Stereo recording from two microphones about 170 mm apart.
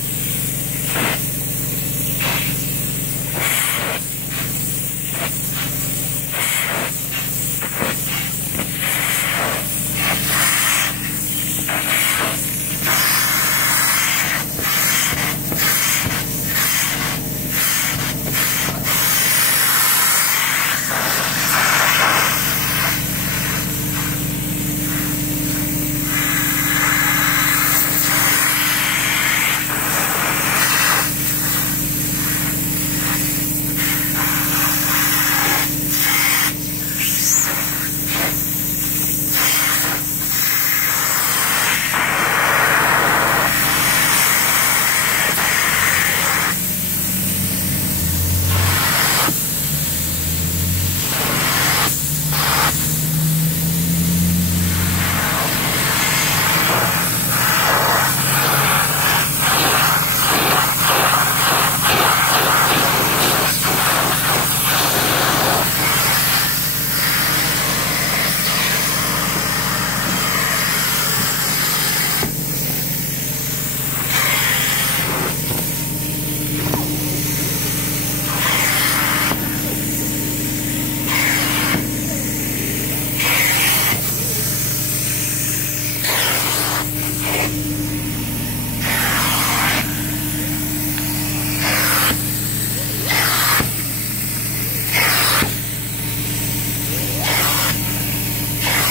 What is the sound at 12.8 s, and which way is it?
Spray, 20° right (ahead or behind).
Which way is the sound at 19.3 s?
20° right (ahead or behind).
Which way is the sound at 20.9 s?
Centre (ahead or behind).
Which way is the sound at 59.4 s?
10° right (ahead or behind).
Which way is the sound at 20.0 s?
15° right (ahead or behind).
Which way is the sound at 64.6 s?
5° right (ahead or behind).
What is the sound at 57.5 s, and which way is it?
Vehicle, 15° right (ahead or behind).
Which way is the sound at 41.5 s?
Centre (ahead or behind).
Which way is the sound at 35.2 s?
15° right (ahead or behind).